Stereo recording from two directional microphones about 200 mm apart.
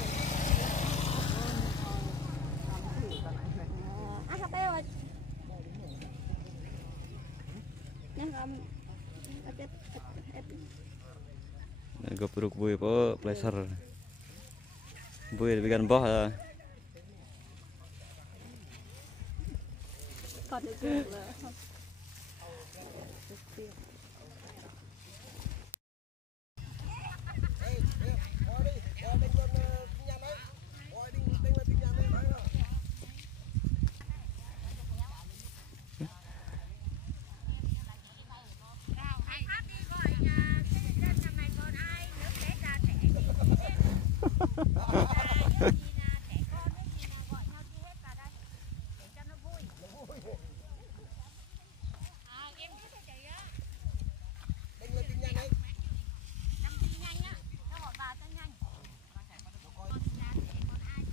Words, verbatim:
อ่ะครับเป้ว่านี่ครับGoPro buih po pleasure buih bikin boh ya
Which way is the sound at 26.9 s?
45° right (ahead or behind).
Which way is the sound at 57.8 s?
15° right (ahead or behind).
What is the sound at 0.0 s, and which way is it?
Vehicle, 35° left (ahead or behind).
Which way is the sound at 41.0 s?
50° right (ahead or behind).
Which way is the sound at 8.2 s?
40° right (ahead or behind).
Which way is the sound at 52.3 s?
25° right (ahead or behind).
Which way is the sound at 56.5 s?
30° right (ahead or behind).